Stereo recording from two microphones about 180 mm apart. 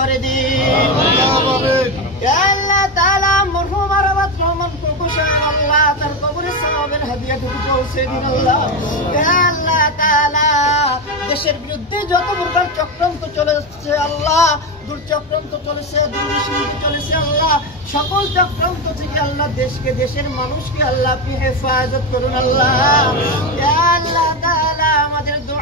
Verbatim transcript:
আল্লাহ তাআলা মরহুম আরাফাত রহমান কোকো সাহেব আল্লাহ তার কবরে সওয়াবের হাদিয়াটুকু পৌঁছে দিন আল্লাহ। আল্লাহ তাআলা দেশের বিরুদ্ধে যত প্রকার চক্রান্ত চলেছে আল্লাহ, দুর্চক্রান্ত চলেছে, দুর্নীতি চলেছে আল্লাহ, সকল চক্রান্ত থেকে আল্লাহ দেশকে, দেশের মানুষকে আল্লাহ আপনি হেফাজত করুন আল্লাহ। আল্লাহ তাআলা আমাদের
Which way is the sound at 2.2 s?
45° left (ahead or behind).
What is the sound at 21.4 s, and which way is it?
Speech, 55° left (ahead or behind).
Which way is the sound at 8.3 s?
45° left (ahead or behind).